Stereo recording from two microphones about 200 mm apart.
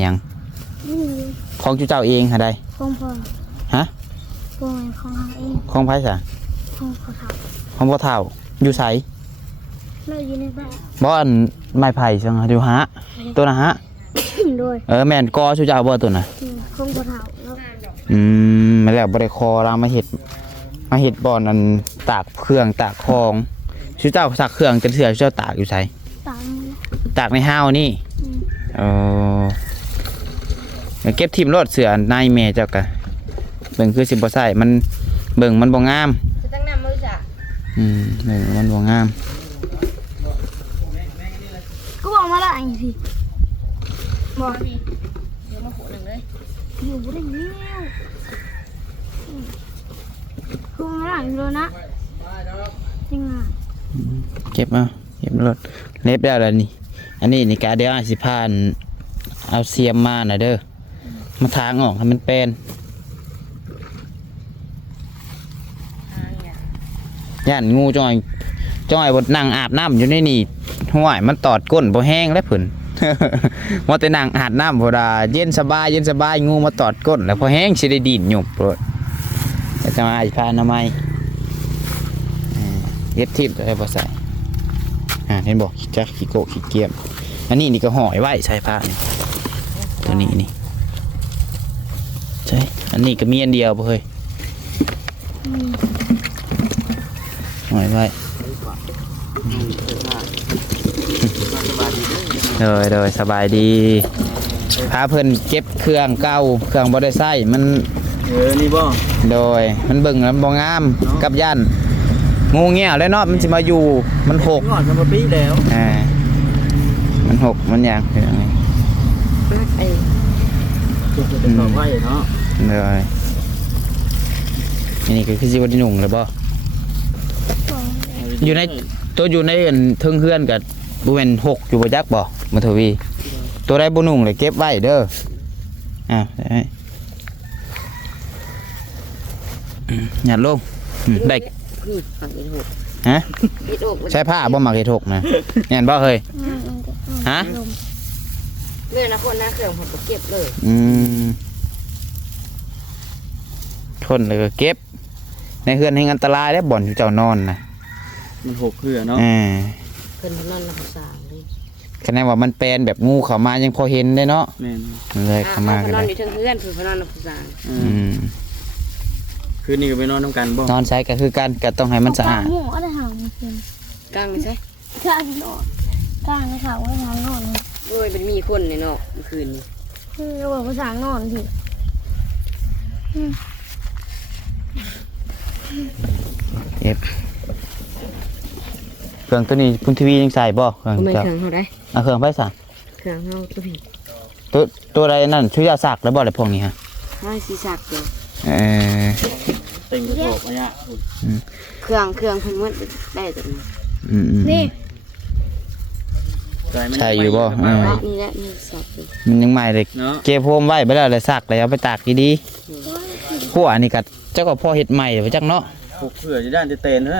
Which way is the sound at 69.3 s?
Centre (ahead or behind).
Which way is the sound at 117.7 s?
15° right (ahead or behind).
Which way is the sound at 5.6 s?
10° right (ahead or behind).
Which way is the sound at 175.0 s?
30° right (ahead or behind).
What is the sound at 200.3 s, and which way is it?
Speech, 25° right (ahead or behind).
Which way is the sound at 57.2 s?
35° left (ahead or behind).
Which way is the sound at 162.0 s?
20° right (ahead or behind).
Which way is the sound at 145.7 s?
15° right (ahead or behind).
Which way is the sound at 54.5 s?
25° right (ahead or behind).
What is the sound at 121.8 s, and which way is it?
Speech, 15° right (ahead or behind).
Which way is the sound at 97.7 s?
35° right (ahead or behind).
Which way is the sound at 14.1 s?
5° right (ahead or behind).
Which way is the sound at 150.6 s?
20° right (ahead or behind).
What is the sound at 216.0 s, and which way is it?
Speech, 65° right (ahead or behind).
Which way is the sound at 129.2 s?
65° right (ahead or behind).